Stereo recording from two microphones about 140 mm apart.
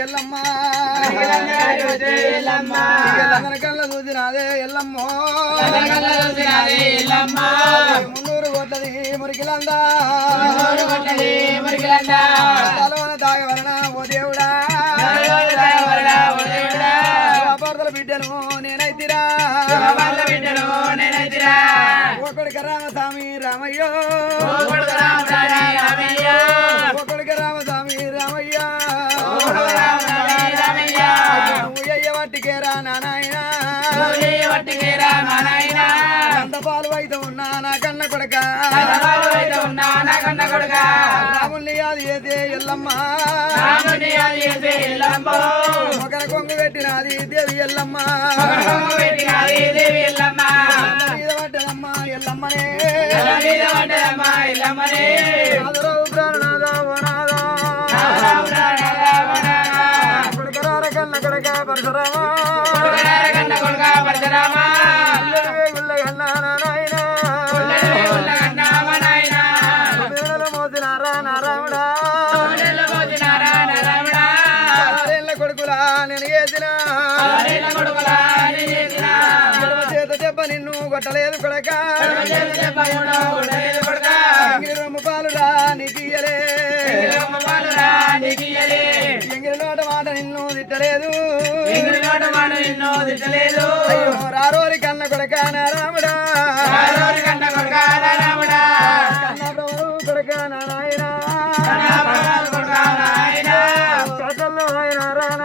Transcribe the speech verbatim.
ఎల్లమ్మా కళ్ళ చూసినాదే ఎల్లమ్మో మున్నూరు కొట్టది మురికిలందా తలవన తాగవలన ఓ దేవుడా అపార్థల బిడ్డను నేనైతిరా బిడ్డను నేనైతిరా ఒకడిక రామస్వామి రామయ్యో ఒకడిక రామస్వామి రామయ్య వట్టికేరా నానాయనా వట్టికేరా నానాయనా పాలు అయితే ఉన్నా నా కన్న కొడుక ఉన్నా నా కన్న కొడుక రాముని అది ఏదే ఎల్లమ్మ ఒకరి కొంగు పెట్టినది దేవి ఎల్లమ్మ దేవి ఎల్లమ్మ మీద పడ్డదమ్మ ఎల్లమ్మనే మీద పడ్డదమ్మ ఎల్లమ్మనే నాదరావు ప్రాణనాద వనాద కొడుకరార కన్న కొడుక పరశురామ కన్న కొడుక పరశురామ నిన్ను కొట్టలేదు కొడక రొమ్మ పాలురా నీకియలే ఎంగిలి నోట మాట నిన్ను తిట్టలేదు అయ్యో రారోరి కన్న కొడక నారాముడా కన్న కొడక నారాముడా కన్న ప్రభు కొడక నారాయణ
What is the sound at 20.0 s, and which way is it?
Music, centre (ahead or behind).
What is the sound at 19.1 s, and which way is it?
Music, 20° left (ahead or behind).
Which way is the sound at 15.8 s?
5° right (ahead or behind).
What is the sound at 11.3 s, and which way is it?
Music, centre (ahead or behind).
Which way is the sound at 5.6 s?
Centre (ahead or behind).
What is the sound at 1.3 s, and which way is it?
Music, centre (ahead or behind).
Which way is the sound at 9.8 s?
50° left (ahead or behind).